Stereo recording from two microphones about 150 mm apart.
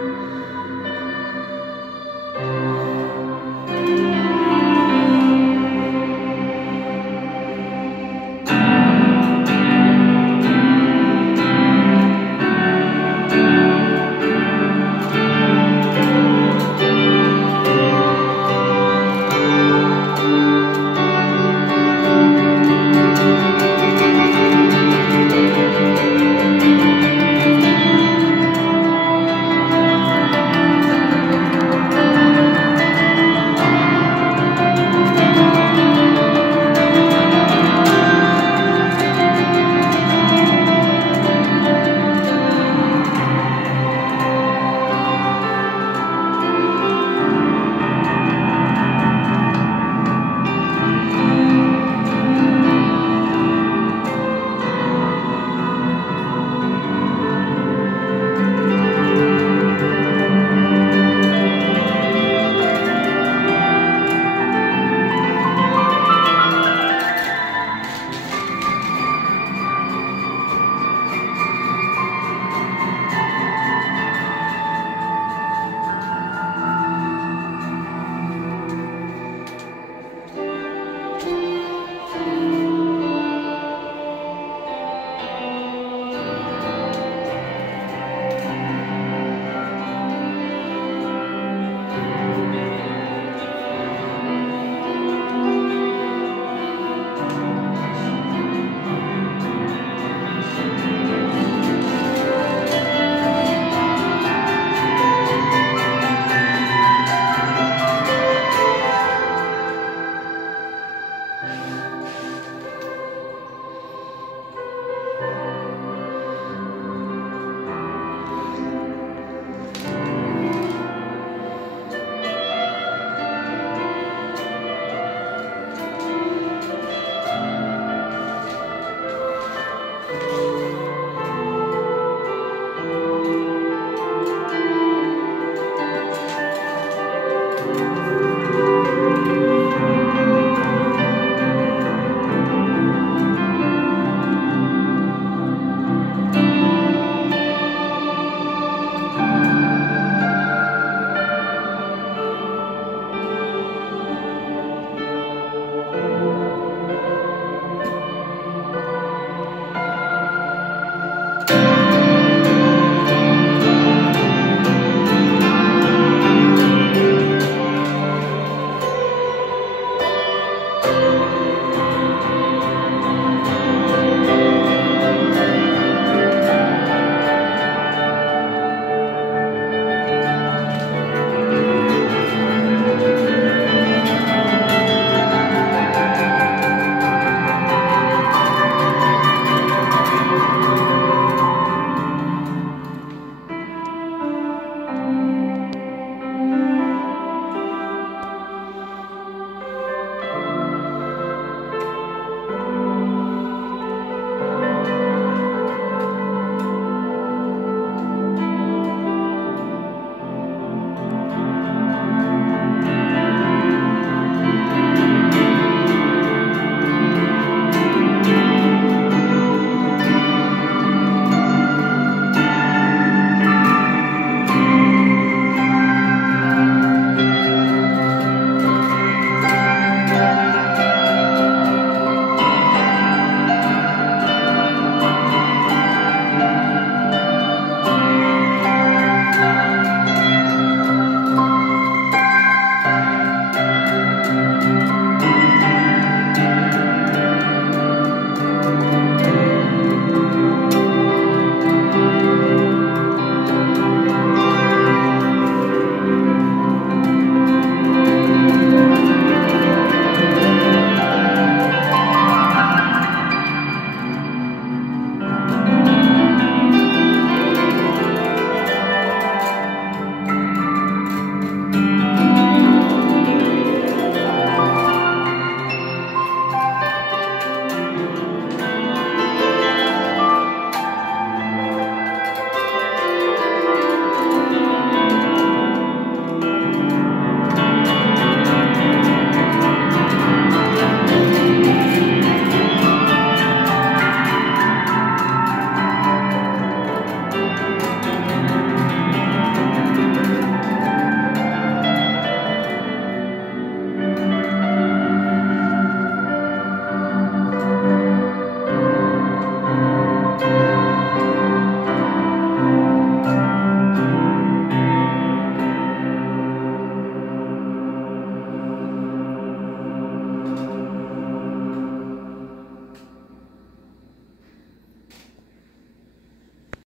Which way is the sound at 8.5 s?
Centre (ahead or behind).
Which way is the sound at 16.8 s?
40° left (ahead or behind).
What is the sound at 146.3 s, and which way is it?
Music, 25° right (ahead or behind).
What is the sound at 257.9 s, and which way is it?
Music, 20° right (ahead or behind).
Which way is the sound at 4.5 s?
10° left (ahead or behind).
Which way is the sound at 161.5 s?
25° right (ahead or behind).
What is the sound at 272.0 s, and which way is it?
Music, 15° left (ahead or behind).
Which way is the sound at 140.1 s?
5° right (ahead or behind).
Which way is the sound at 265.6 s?
15° right (ahead or behind).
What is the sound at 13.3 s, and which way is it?
Music, centre (ahead or behind).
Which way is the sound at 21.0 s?
40° left (ahead or behind).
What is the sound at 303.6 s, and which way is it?
Music, 5° left (ahead or behind).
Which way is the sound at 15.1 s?
5° left (ahead or behind).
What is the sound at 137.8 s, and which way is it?
Music, 15° left (ahead or behind).